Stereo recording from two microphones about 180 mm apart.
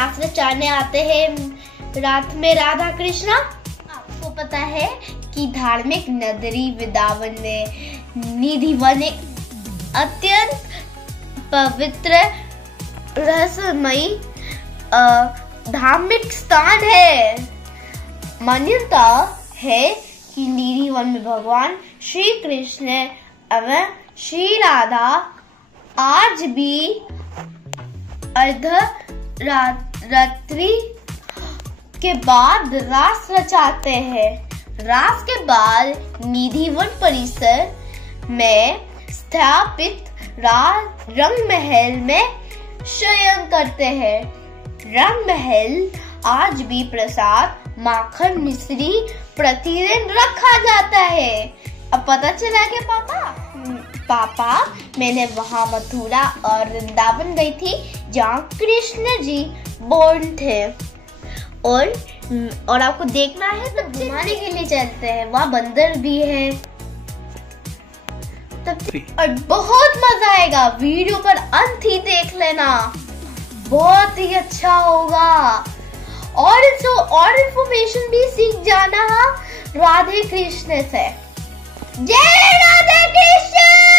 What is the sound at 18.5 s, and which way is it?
Speech, 15° right (ahead or behind).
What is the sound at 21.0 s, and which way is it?
A woman's voice, 15° right (ahead or behind).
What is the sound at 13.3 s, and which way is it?
A child's voice, 5° left (ahead or behind).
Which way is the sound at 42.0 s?
10° right (ahead or behind).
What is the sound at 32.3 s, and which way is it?
A woman's voice, 20° right (ahead or behind).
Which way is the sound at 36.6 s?
20° right (ahead or behind).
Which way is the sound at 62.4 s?
5° left (ahead or behind).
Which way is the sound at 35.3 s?
Centre (ahead or behind).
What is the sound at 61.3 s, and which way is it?
Music, centre (ahead or behind).